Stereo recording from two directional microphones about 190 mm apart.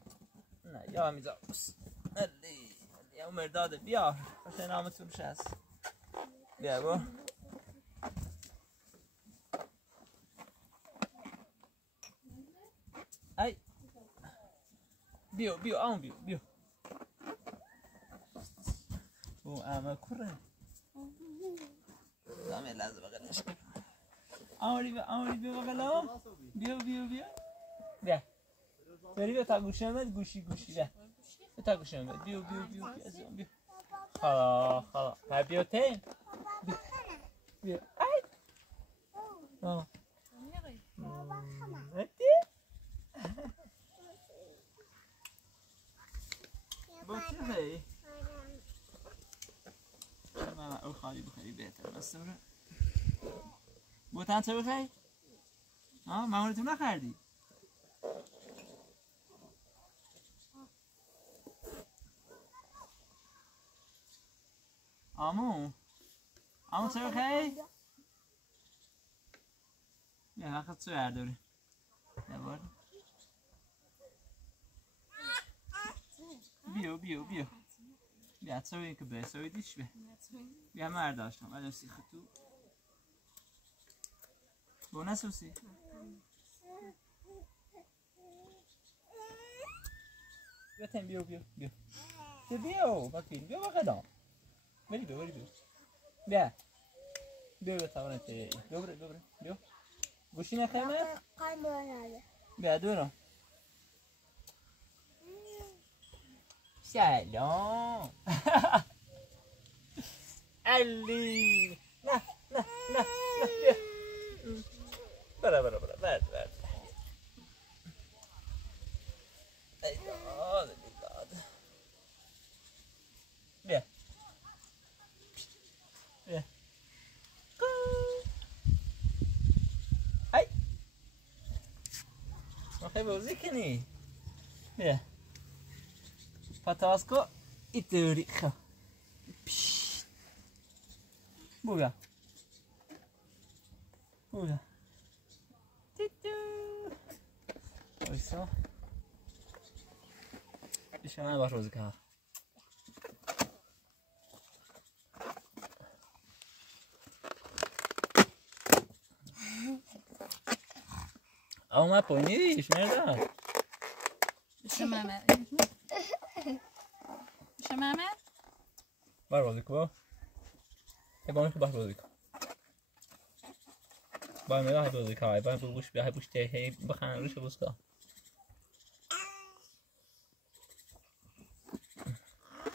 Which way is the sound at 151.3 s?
60° right (ahead or behind).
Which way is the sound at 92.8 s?
20° right (ahead or behind).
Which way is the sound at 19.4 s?
15° right (ahead or behind).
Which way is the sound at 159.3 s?
10° right (ahead or behind).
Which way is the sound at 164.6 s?
5° right (ahead or behind).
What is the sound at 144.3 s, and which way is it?
Speech, 15° right (ahead or behind).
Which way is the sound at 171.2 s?
30° right (ahead or behind).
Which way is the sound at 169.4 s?
40° right (ahead or behind).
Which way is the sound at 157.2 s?
Centre (ahead or behind).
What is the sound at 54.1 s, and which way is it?
Speech, 5° right (ahead or behind).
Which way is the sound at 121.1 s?
20° right (ahead or behind).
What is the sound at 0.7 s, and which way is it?
Speech, 10° right (ahead or behind).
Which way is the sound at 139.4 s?
10° right (ahead or behind).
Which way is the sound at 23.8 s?
30° right (ahead or behind).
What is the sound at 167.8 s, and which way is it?
Speech, 10° left (ahead or behind).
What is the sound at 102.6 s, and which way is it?
Speech, 20° right (ahead or behind).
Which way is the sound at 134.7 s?
35° right (ahead or behind).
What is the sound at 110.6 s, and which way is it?
Speech, 10° right (ahead or behind).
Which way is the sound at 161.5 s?
60° right (ahead or behind).